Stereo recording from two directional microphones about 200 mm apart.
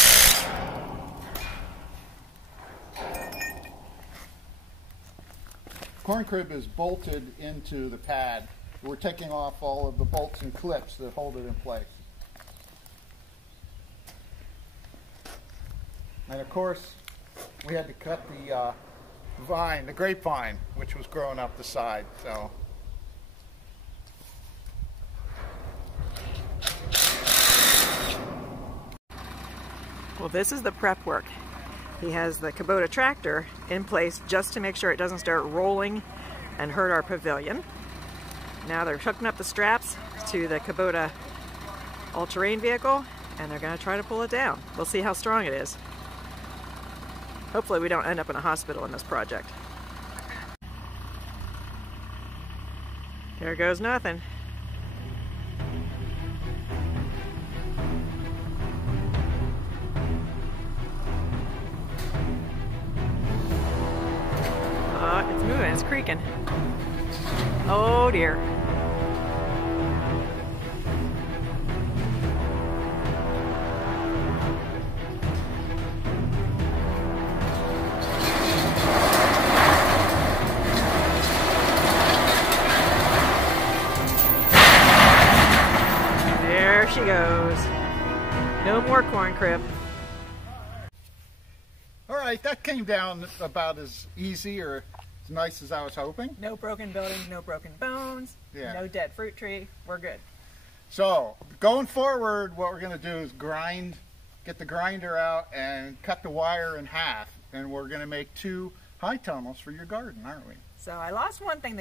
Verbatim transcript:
Corn crib is bolted into the pad. We're taking off all of the bolts and clips that hold it in place. And of course, we had to cut the uh, vine, the grapevine, which was growing up the side. So. Well, this is the prep work. He has the Kubota tractor in place just to make sure it doesn't start rolling and hurt our pavilion. Now they're hooking up the straps to the Kubota all-terrain vehicle and they're going to try to pull it down. We'll see how strong it is. Hopefully we don't end up in a hospital in this project. There goes nothing. Uh, it's moving, it's creaking. Oh dear. There she goes. No more corn crib. All right, that came down about as easy or as nice as I was hoping. No broken buildings, no broken bones, yeah. No dead fruit tree. We're good. So going forward, what we're going to do is grind, get the grinder out and cut the wire in half. And we're going to make two high tunnels for your garden, aren't we? So I lost one thing.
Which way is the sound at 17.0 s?
Centre (ahead or behind).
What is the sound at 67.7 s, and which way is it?
Speech, centre (ahead or behind).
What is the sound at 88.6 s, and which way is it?
Music, 5° left (ahead or behind).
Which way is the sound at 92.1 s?
Centre (ahead or behind).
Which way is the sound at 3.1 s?
Centre (ahead or behind).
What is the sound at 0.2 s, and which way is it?
Ratchet, centre (ahead or behind).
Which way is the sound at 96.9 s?
5° right (ahead or behind).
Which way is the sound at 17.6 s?
10° right (ahead or behind).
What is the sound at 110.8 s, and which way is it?
Speech, 15° left (ahead or behind).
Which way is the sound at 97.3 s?
10° left (ahead or behind).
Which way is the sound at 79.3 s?
Centre (ahead or behind).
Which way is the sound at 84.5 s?
Centre (ahead or behind).